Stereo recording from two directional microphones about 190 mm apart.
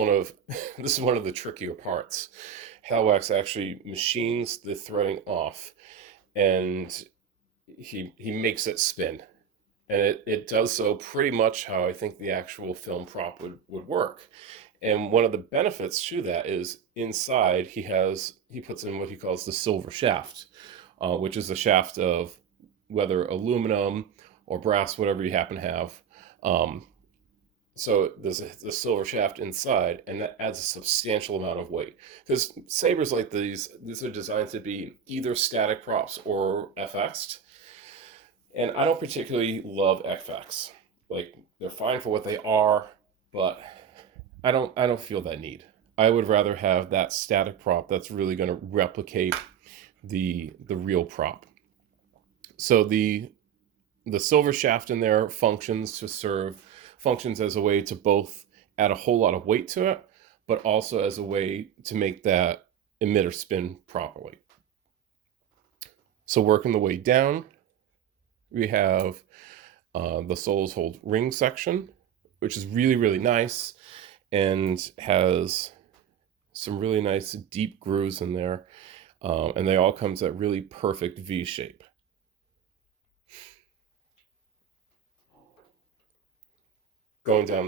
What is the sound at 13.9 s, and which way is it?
Speech, 30° right (ahead or behind).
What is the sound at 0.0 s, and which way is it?
Speech, 45° right (ahead or behind).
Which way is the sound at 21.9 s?
40° right (ahead or behind).